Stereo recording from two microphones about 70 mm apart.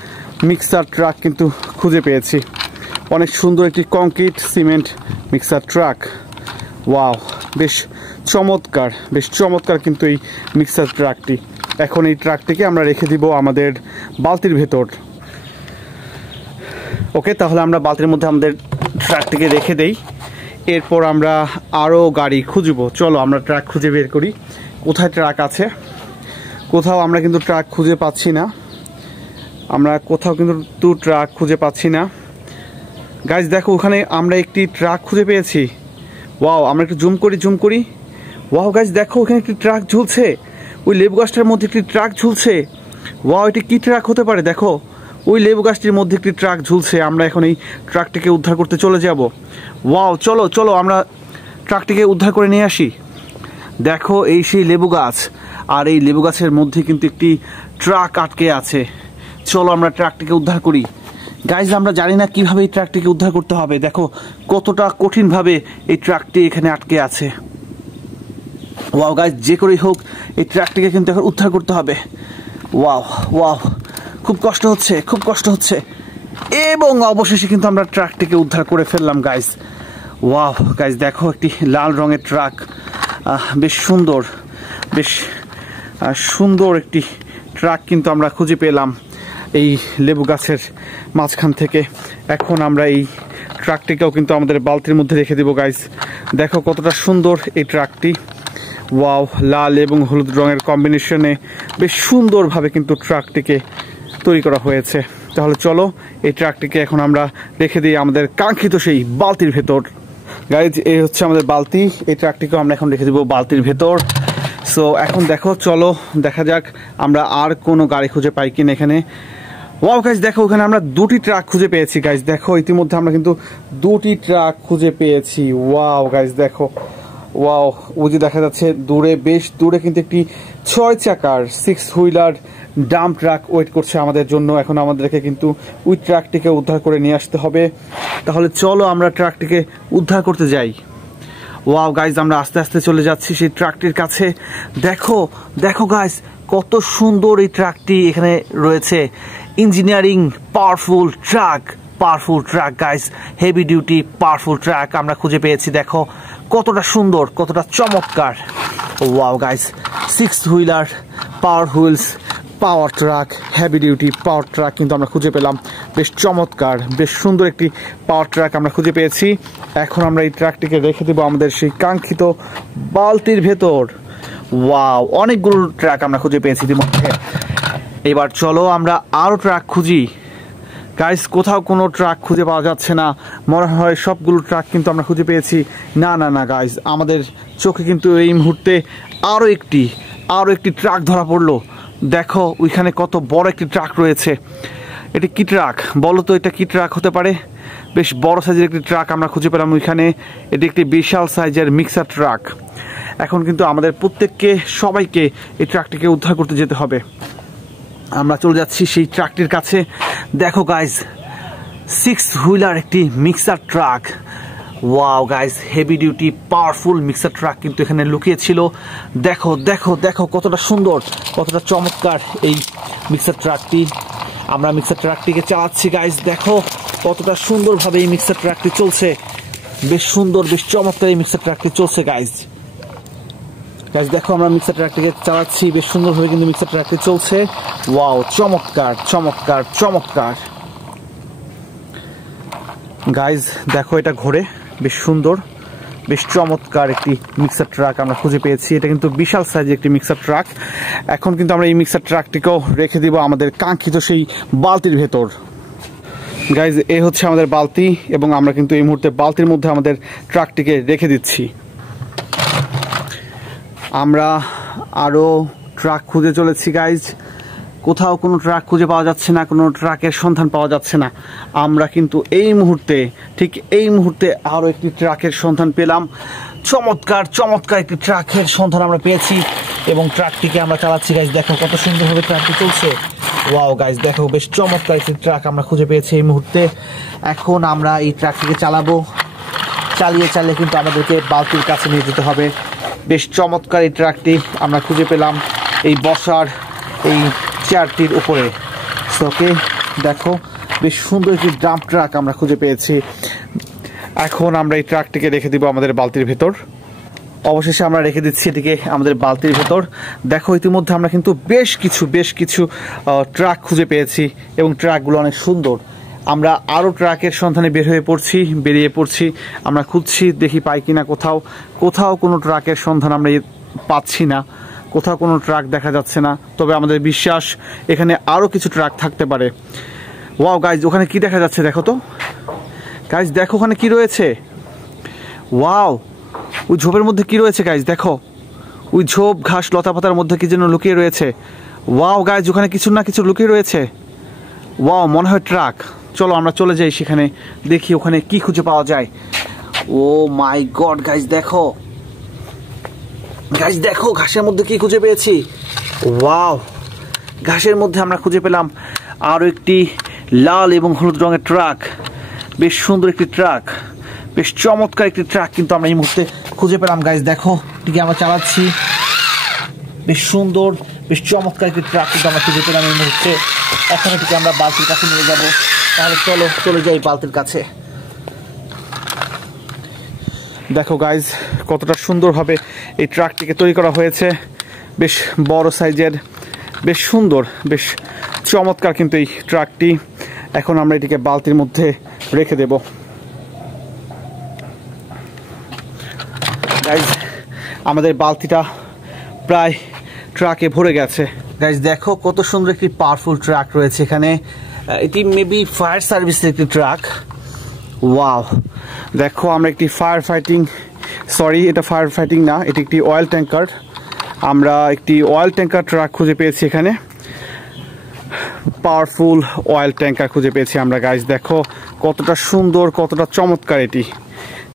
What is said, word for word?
Mixer truck কিন্তু খুঁজে পেয়েছি। অনেক সুন্দর একটি concrete cement mixer truck. Wow, বেশ চমৎকার, বেশ চমৎকার কিন্তু এই মিক্সার ট্রাকটি। এখন এই ট্রাকটিকে আমরা রেখে দিব আমাদের বালতির ভেতর। ওকে, তাহলে আমরা বালতির মধ্যে আমাদের ট্রাকটিকে রেখে দেই। এরপর আমরা আরও গাড়ি খুঁজব। চলো আমরা ট্রাক খুঁজে বের করি, কোথায় ট্রাক আছে। কোথাও আমরা কিন্তু ট্রাক খুঁজে পাচ্ছি না, আমরা কোথাও কিন্তু ট্রাক খুঁজে পাচ্ছি না। গাইজ দেখো, ওখানে আমরা একটি ট্রাক খুঁজে পেয়েছি। ওয়াও, আমরা একটু জুম করি জুম করি ওয়াও গাইজ দেখো, ওখানে একটি ট্রাক ঝুলছে, ওই লেবু গাছটার মধ্যে একটি ট্রাক ঝুলছে। ওয়াও, এটি কী ট্রাক হতে পারে? দেখো, ওই লেবু গাছটির মধ্যে একটি ট্রাক ঝুলছে। আমরা এখন এই ট্রাকটিকে উদ্ধার করতে চলে যাব। ওয়াও, চলো চলো আমরা ট্রাকটিকে উদ্ধার করে নিয়ে আসি। দেখো, এই সেই লেবু গাছ, আর এই লেবু গাছের মধ্যে কিন্তু একটি ট্রাক আটকে আছে। চলো আমরা ট্রাকটিকে উদ্ধার করি। গাইজ, আমরা জানি না কিভাবে এই ট্রাকটিকে উদ্ধার করতে হবে। দেখো কতটা কঠিনভাবে এই ট্রাকটি এখানে আটকে আছে। ওয়াও গাইজ, যে করেই হোক এই ট্রাকটিকে কিন্তু এখন উদ্ধার করতে হবে। ওয়াও ওয়াও, খুব কষ্ট হচ্ছে, খুব কষ্ট হচ্ছে। এবং অবশেষে কিন্তু আমরা ট্রাকটিকে উদ্ধার করে ফেললাম গাইজ। ওয়াও গাইজ দেখো, একটি লাল রঙের ট্রাক, বেশ সুন্দর, বেশ সুন্দর একটি ট্রাক কিন্তু আমরা খুঁজে পেলাম এই লেবু গাছের মাঝখান থেকে। এখন আমরা এই ট্রাকটিকেও কিন্তু আমাদের বালতির মধ্যে রেখে দেবো গাইজ। দেখো কতটা সুন্দর এই ট্রাকটি। ওয়াও, লাল এবং হলুদ রঙের কম্বিনেশনে বেশ সুন্দরভাবে কিন্তু ট্রাকটিকে তৈরি করা হয়েছে। তাহলে চলো এই ট্রাকটিকে এখন আমরা রেখে দিই আমাদের কাঙ্ক্ষিত সেই বালতির ভেতর। গাইজ, এই হচ্ছে আমাদের বালতি, এই ট্রাকটিকেও আমরা এখন রেখে দেবো বালতির ভেতর। সো এখন দেখো, চলো দেখা যাক আমরা আর কোনো গাড়ি খুঁজে পাই কিনা এখানে। ওয়াও গাইজ দেখো, ওখানে আমরা দুটি ট্রাক খুঁজে পেয়েছি। গাইজ দেখো, ইতিমধ্যে আমরা কিন্তু দুটি ট্রাক খুঁজে পেয়েছি। ওয়াও গাইজ দেখো, ওয়াও, ওই যে দেখা যাচ্ছে দূরে, বেশ দূরে কিন্তু একটি ছয় চাকার six wheeler dump truck wait করছে আমাদের জন্য। এখন আমাদেরকে কিন্তু ওই ট্রাকটিকে উদ্ধার করে নিয়ে আসতে হবে। তাহলে চলো আমরা ট্রাকটিকে উদ্ধার করতে যাই। ওয়াও গাইজ, আমরা আস্তে আস্তে চলে যাচ্ছি সেই ট্রাকটির কাছে। দেখো দেখো গাইজ, কত সুন্দর এই ট্রাকটি এখানে রয়েছে। Engineering powerful truck, powerful truck guys, heavy duty powerful truck আমরা খুঁজে পেয়েছি। দেখো কতটা সুন্দর, কতটা চমৎকার। ওয়াও গাইজ, সিক্স হুইলার পাওয়ার হুইলস পাওয়ার ট্রাক, হেভি ডিউটি পাওয়ার ট্রাক কিন্তু আমরা খুঁজে পেলাম। বেশ চমৎকার, বেশ সুন্দর একটি পাওয়ার ট্রাক আমরা খুঁজে পেয়েছি। এখন আমরা এই ট্রাকটিকে রেখে দেবো আমাদের সেই কাঙ্ক্ষিত বালতির ভেতর। ওয়াও, অনেকগুলো ট্রাক আমরা খুঁজে পেয়েছি ইতিমধ্যে। এবার চলো আমরা আরও ট্রাক খুঁজি। গাইস, কোথাও কোনো ট্রাক খুঁজে পাওয়া যাচ্ছে না, মনে হয় সবগুলো ট্রাক কিন্তু আমরা খুঁজে পেয়েছি। না না না গাইস, আমাদের চোখে কিন্তু এই মুহূর্তে আরও একটি আরও একটি ট্রাক ধরা পড়লো। দেখো ওইখানে কত বড় একটি ট্রাক রয়েছে। এটি কি ট্রাক বলো তো? এটা কি ট্রাক হতে পারে? বেশ বড় সাইজের একটি ট্রাক আমরা খুঁজে পেলাম ওইখানে। এটি একটি বিশাল সাইজের মিক্সার ট্রাক। এখন কিন্তু আমাদের প্রত্যেককে, সবাইকে এই ট্রাকটিকে উদ্ধার করতে যেতে হবে। আমরা চলে যাচ্ছি সেই ট্রাকটির কাছে। দেখো গাইজ, সিক্স হুইলার একটি mixer truck. Wow guys, heavy duty powerful mixer truck কিন্তু এখানে লুকিয়ে ছিল। দেখো দেখো দেখো কতটা সুন্দর, কতটা চমৎকার এই মিক্সার ট্রাকটি। আমরা মিক্সার ট্রাকটিকে চালাচ্ছি গাইস, দেখো কতটা সুন্দরভাবে এই মিক্সার ট্রাকটি চলছে। বেশ সুন্দর, বেশ চমৎকার এই মিক্সার ট্রাকটি চলছে গাইস। গাইস দেখো আমরা মিক্সার ট্রাকটিকে চালাচ্ছি, বেশ সুন্দরভাবে কিন্তু মিক্সার ট্রাকটি চলছে। ওয়াও, চমৎকার চমৎকার চমৎকার গাইস। দেখো এটা ঘোরে, বেশ সুন্দর, বেশ চমৎকার একটি মিক্সার ট্রাক আমরা খুঁজে পেয়েছি। এটা কিন্তু বিশাল সাইজের একটি মিক্সার ট্রাক। এখন কিন্তু আমরা এই মিক্সার ট্রাকটিকেও রেখে দিব আমাদের কাঙ্ক্ষিত সেই বালতির ভেতর। গাইজ এই হচ্ছে আমাদের বালতি, এবং আমরা কিন্তু এই মুহূর্তে বালতির মধ্যে আমাদের ট্রাকটিকে রেখে দিচ্ছি। আমরা আরও ট্রাক খুঁজে চলেছি গাইজ, কোথাও কোনো ট্রাক খুঁজে পাওয়া যাচ্ছে না, কোনো ট্রাকের সন্ধান পাওয়া যাচ্ছে না। আমরা কিন্তু এই মুহূর্তে, ঠিক এই মুহূর্তে আরও একটি ট্রাকের সন্ধান পেলাম। চমৎকার চমৎকার একটি ট্রাকের সন্ধান আমরা পেয়েছি, এবং ট্রাকটিকে আমরা চালাচ্ছি গাইজ। দেখো কত সুন্দরভাবে ট্রাকটি চলছে। ওয়াও গাইজ, দেখো বেশ চমৎকার একটি ট্রাক আমরা খুঁজে পেয়েছি এই মুহূর্তে। এখন আমরা এই ট্রাকটিকে চালাবো, চালিয়ে চালিয়ে কিন্তু আমাদেরকে বালতির কাছে নিয়ে যেতে হবে। বেশ চমৎকার এই ট্রাকটি আমরা খুঁজে পেলাম এই বসার এই চেয়ারটির উপরে। ওকে, দেখো বেশ সুন্দর একটি ডাম্প ট্রাক আমরা খুঁজে পেয়েছি। এখন আমরা এই ট্রাকটিকে রেখে দিব আমাদের বালতির ভেতর। অবশেষে আমরা রেখে দিচ্ছি এটিকে আমাদের বালতির ভেতর। দেখো ইতিমধ্যে আমরা কিন্তু বেশ কিছু বেশ কিছু ট্রাক খুঁজে পেয়েছি, এবং ট্রাকগুলো অনেক সুন্দর। আমরা আরও ট্রাকের সন্ধানে বের হয়ে পড়ছি, বেরিয়ে পড়ছি। আমরা খুঁজছি, দেখি পাই কিনা কোথাও। কোথাও কোনো ট্রাকের সন্ধান আমরা পাচ্ছি না, কোথাও কোনো ট্রাক দেখা যাচ্ছে না। তবে আমাদের বিশ্বাস এখানে আরও কিছু ট্রাক থাকতে পারে। ওয়াও গাইজ, ওখানে কি দেখা যাচ্ছে দেখো তো গাইজ, দেখো ওখানে কি রয়েছে। ওয়াও, ওই ঝোপের মধ্যে কি রয়েছে গাইজ, দেখো ওই ঝোপ ঘাস লতা পাতার মধ্যে কি যেন লুকিয়ে রয়েছে। ওয়াও গাইজ, ওখানে কিছু না কিছু লুকিয়ে রয়েছে। ওয়াও, মনে হয় ট্রাক। চলো আমরা চলে যাই সেখানে, দেখি ওখানে কি খুঁজে পাওয়া যায়। ও মাই গড গাইজ, দেখো গাইজ, দেখো ঘাসের মধ্যে কি খুঁজে পেয়েছি। ওয়াও, ঘাসের মধ্যে আমরা খুঁজে পেলাম আরও একটি লাল এবং হলুদ রঙের ট্রাক। বেশ সুন্দর একটি ট্রাক, বেশ চমৎকার একটি ট্রাক কিন্তু আমরা এই মুহূর্তে খুঁজে পেলাম গাইজ। দেখো এটিকে আমরা চালাচ্ছি, বেশ সুন্দর, বেশ চমৎকার একটি ট্রাক কিন্তু আমরা খুঁজে পেলাম এই মুহূর্তে। এখন এটিকে আমরা বালতির কাছে নিয়ে যাব। তাহলে চলো চলে যাই বালতির কাছে। দেখো গাইজ কতটা সুন্দরভাবে এই ট্রাকটিকে তৈরি করা হয়েছে। বেশ বড় সাইজের, বেশ সুন্দর, বেশ চমৎকার কিন্তু এই ট্রাকটি। এখন আমরা এটিকে বালতির মধ্যে রেখে দেব। গাইজ আমাদের বালতিটা প্রায় ট্রাকে ভরে গেছে। গাইজ দেখো কত সুন্দর একটি পাওয়ারফুল ট্রাক রয়েছে এখানে। এটি মেবি ফায়ার সার্ভিসের একটি ট্রাক। ওয়াও, দেখো আমরা একটি ফায়ার ফাইটিং, সরি এটা ফায়ার ফাইটিং না, এটি একটি অয়েল ট্যাঙ্কার। আমরা একটি অয়েল ট্যাঙ্কার ট্রাক খুঁজে পেয়েছি এখানে, পাওয়ারফুল অয়েল ট্যাঙ্কার খুঁজে পেয়েছি আমরা। গাইজ দেখো কতটা সুন্দর, কতটা চমৎকার এটি।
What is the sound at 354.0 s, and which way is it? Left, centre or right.
Speech, right.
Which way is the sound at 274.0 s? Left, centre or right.
Right.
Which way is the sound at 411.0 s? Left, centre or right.
Right.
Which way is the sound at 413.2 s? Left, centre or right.
Right.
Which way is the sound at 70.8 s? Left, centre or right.
Right.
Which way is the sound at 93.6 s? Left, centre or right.
Centre.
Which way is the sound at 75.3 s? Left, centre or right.
Right.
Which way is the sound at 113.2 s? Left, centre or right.
Right.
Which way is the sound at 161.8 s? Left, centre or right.
Right.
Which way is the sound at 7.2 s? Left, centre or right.
Right.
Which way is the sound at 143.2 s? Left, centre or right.
Right.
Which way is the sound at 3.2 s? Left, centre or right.
Right.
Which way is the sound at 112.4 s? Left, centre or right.
Right.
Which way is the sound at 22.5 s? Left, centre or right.
Centre.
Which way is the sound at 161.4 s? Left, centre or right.
Right.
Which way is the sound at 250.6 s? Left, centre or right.
Right.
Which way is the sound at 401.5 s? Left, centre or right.
Right.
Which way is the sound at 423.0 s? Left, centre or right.
Right.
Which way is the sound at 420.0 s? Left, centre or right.
Centre.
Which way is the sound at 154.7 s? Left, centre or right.
Centre.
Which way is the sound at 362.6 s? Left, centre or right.
Right.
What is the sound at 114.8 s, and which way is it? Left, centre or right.
Speech, right.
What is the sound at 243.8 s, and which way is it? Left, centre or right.
Speech, right.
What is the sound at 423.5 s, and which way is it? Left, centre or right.
Speech, centre.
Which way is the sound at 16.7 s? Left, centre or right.
Centre.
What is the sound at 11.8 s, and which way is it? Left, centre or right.
Speech, right.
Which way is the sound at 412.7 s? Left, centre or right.
Right.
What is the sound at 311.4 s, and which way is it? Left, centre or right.
A man's voice, centre.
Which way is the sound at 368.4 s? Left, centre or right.
Centre.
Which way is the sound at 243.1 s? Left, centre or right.
Right.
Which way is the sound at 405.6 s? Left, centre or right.
Right.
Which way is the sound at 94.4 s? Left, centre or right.
Centre.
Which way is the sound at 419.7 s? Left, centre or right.
Centre.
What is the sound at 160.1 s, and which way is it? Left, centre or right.
Speech, right.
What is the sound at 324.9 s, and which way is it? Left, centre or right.
Speech, left.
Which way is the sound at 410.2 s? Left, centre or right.
Right.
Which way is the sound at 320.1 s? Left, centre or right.
Centre.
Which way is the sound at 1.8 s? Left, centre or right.
Right.